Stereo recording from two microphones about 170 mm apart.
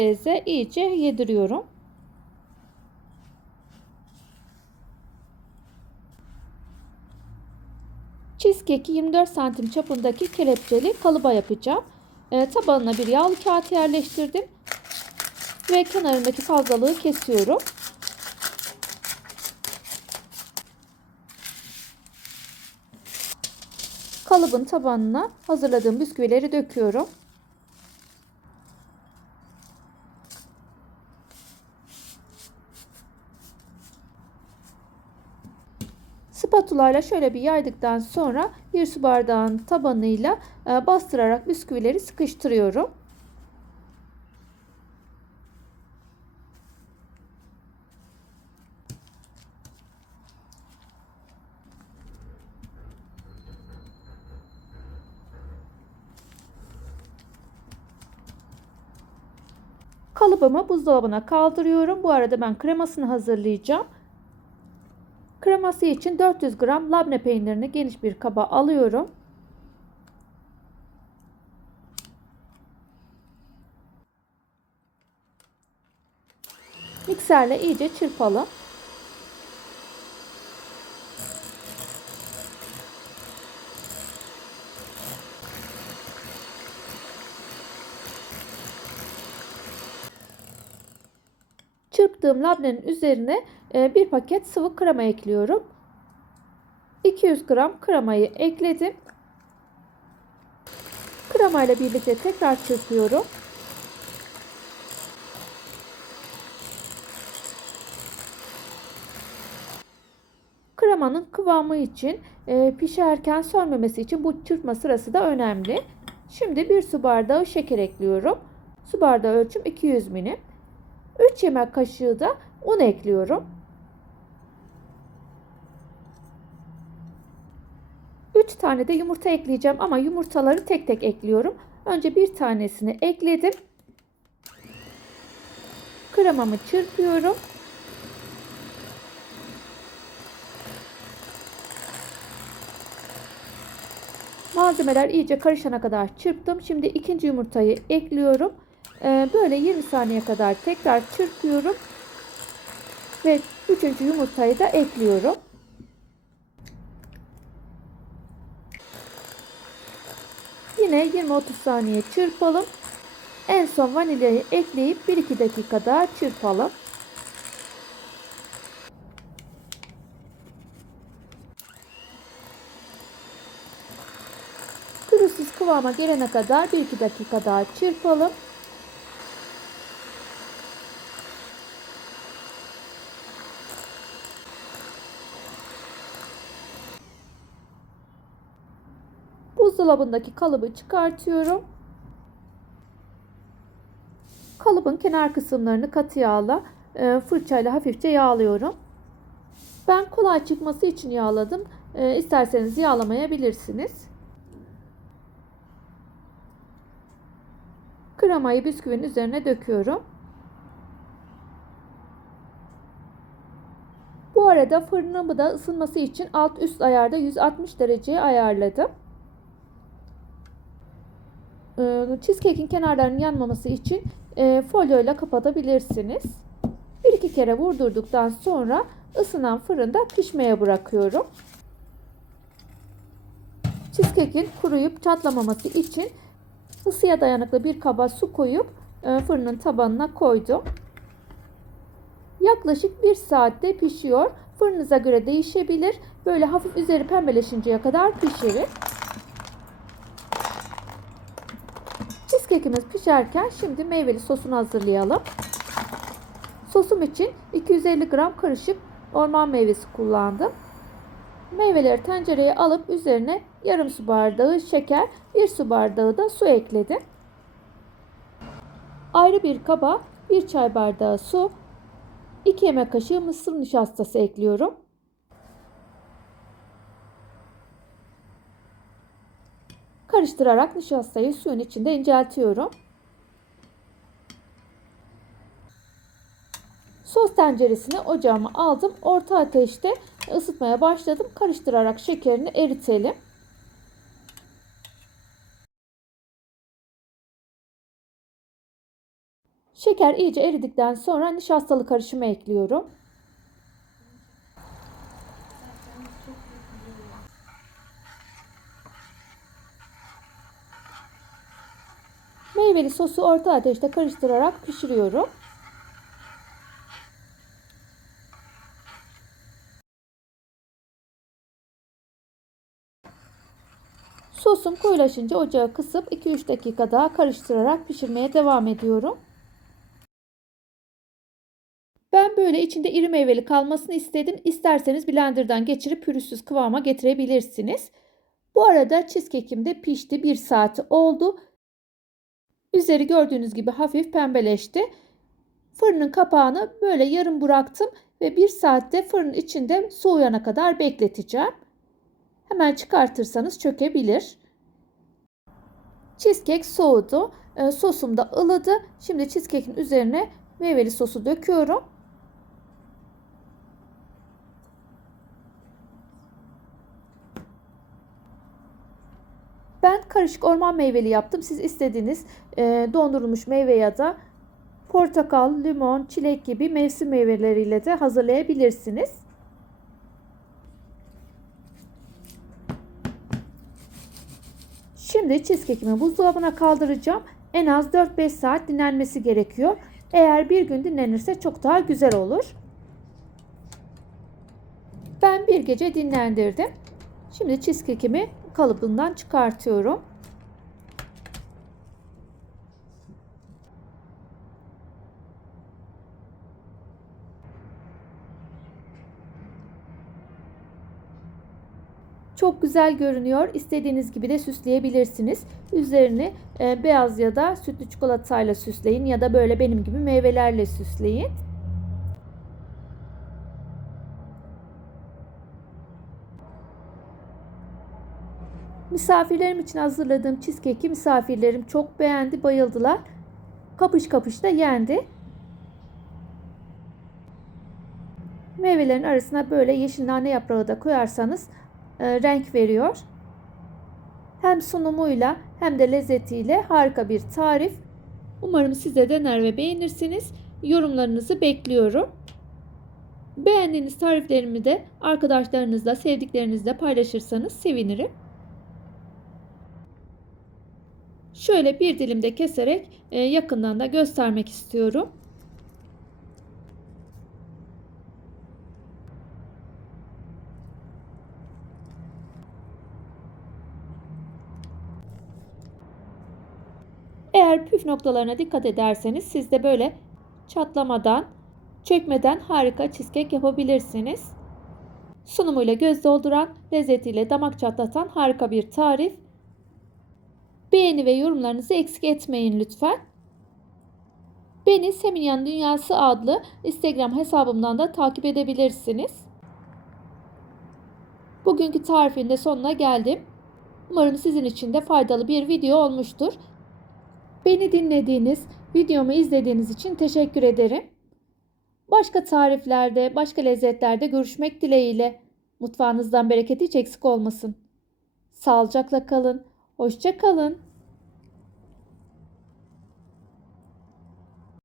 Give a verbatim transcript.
Beze iyice yediriyorum. Cheesecake'i yirmi dört santim çapındaki kelepçeli kalıba yapacağım. E, tabanına bir yağlı kağıt yerleştirdim. Ve kenarındaki fazlalığı kesiyorum. Kalıbın tabanına hazırladığım bisküvileri döküyorum. Spatula ile şöyle bir yaydıktan sonra bir su bardağın tabanıyla bastırarak bisküvileri sıkıştırıyorum. Kalıbımı buzdolabına kaldırıyorum. Bu arada ben kremasını hazırlayacağım. Kreması için dört yüz gram labne peynirini geniş bir kaba alıyorum. Mikserle iyice çırpalım. Çırptığım labnenin üzerine bir paket sıvı krema ekliyorum. iki yüz gram kremayı ekledim. Krema ile birlikte tekrar çırpıyorum. Kremanın kıvamı için pişerken sönmemesi için bu çırpma sırası da önemli. Şimdi bir su bardağı şeker ekliyorum. Su bardağı ölçüm iki yüz milim. üç yemek kaşığı da un ekliyorum. üç tane de yumurta ekleyeceğim ama yumurtaları tek tek ekliyorum. Önce bir tanesini ekledim. Kremamı çırpıyorum. Malzemeler iyice karışana kadar çırptım. Şimdi ikinci yumurtayı ekliyorum. Böyle yirmi saniye kadar tekrar çırpıyorum. Ve üçüncü yumurtayı da ekliyorum. Yine yirmi otuz saniye çırpalım. En son vanilyayı ekleyip bir iki dakika daha çırpalım. Pürüzsüz kıvama gelene kadar bir iki dakika daha çırpalım. Buzdolabındaki kalıbı çıkartıyorum. Kalıbın kenar kısımlarını katı yağla fırçayla hafifçe yağlıyorum. Ben kolay çıkması için yağladım. İsterseniz yağlamayabilirsiniz. Kremayı bisküvinin üzerine döküyorum. Bu arada fırınımı da ısınması için alt üst ayarda yüz altmış dereceye ayarladım. Cheesecake'in kenarlarının yanmaması için folyo ile kapatabilirsiniz. Bir iki kere vurdurduktan sonra ısınan fırında pişmeye bırakıyorum. Cheesecake'in kuruyup çatlamaması için ısıya dayanıklı bir kaba su koyup fırının tabanına koydum. Yaklaşık bir saatte pişiyor. Fırınıza göre değişebilir. Böyle hafif üzeri pembeleşinceye kadar pişirin. Cheesecake'imiz pişerken şimdi meyveli sosunu hazırlayalım. Sosum için iki yüz elli gram karışık orman meyvesi kullandım. Meyveleri tencereye alıp üzerine yarım su bardağı şeker, bir su bardağı da su ekledim. Ayrı bir kaba bir çay bardağı su, iki yemek kaşığı mısır nişastası ekliyorum. Karıştırarak nişastayı suyun içinde inceltiyorum. Sos tenceresini ocağıma aldım. Orta ateşte ısıtmaya başladım. Karıştırarak şekerini eritelim. Şeker iyice eridikten sonra nişastalı karışımı ekliyorum. Meyveli sosu orta ateşte karıştırarak pişiriyorum. Sosum koyulaşınca ocağı kısıp iki üç dakika daha karıştırarak pişirmeye devam ediyorum. Ben böyle içinde iri meyveli kalmasını istedim. İsterseniz blenderdan geçirip pürüzsüz kıvama getirebilirsiniz. Bu arada cheesecake'im de pişti. bir saati oldu. Üzeri gördüğünüz gibi hafif pembeleşti. Fırının kapağını böyle yarım bıraktım ve bir saatte fırının içinde soğuyana kadar bekleteceğim. Hemen çıkartırsanız çökebilir. Cheesecake soğudu. E, sosum da ılıdı. Şimdi cheesecake'in üzerine meyveli sosu döküyorum. Ben karışık orman meyveli yaptım. Siz istediğiniz e, dondurulmuş meyve ya da portakal, limon, çilek gibi mevsim meyveleriyle de hazırlayabilirsiniz. Şimdi cheesecake'imi buzdolabına kaldıracağım. En az dört beş saat dinlenmesi gerekiyor. Eğer bir gün dinlenirse çok daha güzel olur. Ben bir gece dinlendirdim. Şimdi cheesecake'imi kalıbından çıkartıyorum. Çok güzel görünüyor. İstediğiniz gibi de süsleyebilirsiniz. Üzerini e, beyaz ya da sütlü çikolatayla süsleyin ya da böyle benim gibi meyvelerle süsleyin. Misafirlerim için hazırladığım cheesecake'i misafirlerim çok beğendi, bayıldılar. Kapış kapış da yendi. Meyvelerin arasına böyle yeşil nane yaprağı da koyarsanız e, renk veriyor. Hem sunumuyla hem de lezzetiyle harika bir tarif. Umarım siz de dener ve beğenirsiniz. Yorumlarınızı bekliyorum. Beğendiğiniz tariflerimi de arkadaşlarınızla, sevdiklerinizle paylaşırsanız sevinirim. Şöyle bir dilimde keserek e, yakından da göstermek istiyorum. Eğer püf noktalarına dikkat ederseniz siz de böyle çatlamadan, çökmeden harika cheesecake yapabilirsiniz. Sunumuyla göz dolduran, lezzetiyle damak çatlatan harika bir tarif. Beğeni ve yorumlarınızı eksik etmeyin lütfen. Beni Seminyan Dünyası adlı Instagram hesabımdan da takip edebilirsiniz. Bugünkü tarifin de sonuna geldim. Umarım sizin için de faydalı bir video olmuştur. Beni dinlediğiniz, videomu izlediğiniz için teşekkür ederim. Başka tariflerde, başka lezzetlerde görüşmek dileğiyle. Mutfağınızdan bereket hiç eksik olmasın. Sağlıcakla kalın. Hoşça kalın.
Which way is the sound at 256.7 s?
25° right (ahead or behind).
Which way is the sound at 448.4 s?
40° right (ahead or behind).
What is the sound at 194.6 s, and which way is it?
A woman's voice, 20° right (ahead or behind).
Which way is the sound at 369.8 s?
20° right (ahead or behind).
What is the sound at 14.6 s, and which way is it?
Camera, 20° left (ahead or behind).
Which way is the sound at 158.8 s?
15° left (ahead or behind).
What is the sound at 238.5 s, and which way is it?
A woman's voice, 25° right (ahead or behind).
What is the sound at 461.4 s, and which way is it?
A woman's voice, 35° right (ahead or behind).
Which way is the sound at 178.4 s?
15° left (ahead or behind).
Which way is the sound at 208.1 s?
25° right (ahead or behind).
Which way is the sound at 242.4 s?
25° right (ahead or behind).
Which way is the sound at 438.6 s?
20° right (ahead or behind).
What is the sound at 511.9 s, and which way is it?
A woman's voice, 30° right (ahead or behind).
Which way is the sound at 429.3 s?
20° right (ahead or behind).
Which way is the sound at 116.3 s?
20° right (ahead or behind).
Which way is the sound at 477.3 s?
40° right (ahead or behind).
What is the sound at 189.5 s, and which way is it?
A woman's voice, 25° right (ahead or behind).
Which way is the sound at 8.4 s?
35° right (ahead or behind).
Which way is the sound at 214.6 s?
30° right (ahead or behind).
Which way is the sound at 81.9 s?
20° left (ahead or behind).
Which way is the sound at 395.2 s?
30° right (ahead or behind).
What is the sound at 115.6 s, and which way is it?
Dishes, 5° right (ahead or behind).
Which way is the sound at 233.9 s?
25° right (ahead or behind).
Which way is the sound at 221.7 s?
25° right (ahead or behind).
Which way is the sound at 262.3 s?
30° right (ahead or behind).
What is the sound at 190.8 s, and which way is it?
A woman's voice, 25° right (ahead or behind).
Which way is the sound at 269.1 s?
35° right (ahead or behind).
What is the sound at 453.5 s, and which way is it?
A woman's voice, 40° right (ahead or behind).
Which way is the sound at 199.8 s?
25° right (ahead or behind).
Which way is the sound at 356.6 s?
Centre (ahead or behind).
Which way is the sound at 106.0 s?
15° left (ahead or behind).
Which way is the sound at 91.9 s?
25° right (ahead or behind).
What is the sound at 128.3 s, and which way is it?
A woman's voice, 20° right (ahead or behind).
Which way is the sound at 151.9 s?
15° left (ahead or behind).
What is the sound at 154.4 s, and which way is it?
Speech, 15° right (ahead or behind).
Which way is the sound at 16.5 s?
25° right (ahead or behind).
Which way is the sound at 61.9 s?
5° right (ahead or behind).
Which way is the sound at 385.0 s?
20° right (ahead or behind).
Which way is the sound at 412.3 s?
25° right (ahead or behind).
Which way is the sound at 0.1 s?
30° right (ahead or behind).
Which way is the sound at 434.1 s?
20° right (ahead or behind).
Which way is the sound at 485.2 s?
40° right (ahead or behind).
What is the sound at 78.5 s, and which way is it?
Vacuum cleaner, 20° left (ahead or behind).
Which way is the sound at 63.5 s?
30° right (ahead or behind).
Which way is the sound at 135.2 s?
15° left (ahead or behind).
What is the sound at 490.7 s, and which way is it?
A woman's voice, 35° right (ahead or behind).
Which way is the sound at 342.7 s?
25° right (ahead or behind).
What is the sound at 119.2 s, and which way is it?
A woman's voice, 20° right (ahead or behind).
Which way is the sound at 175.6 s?
25° right (ahead or behind).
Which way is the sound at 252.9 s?
25° right (ahead or behind).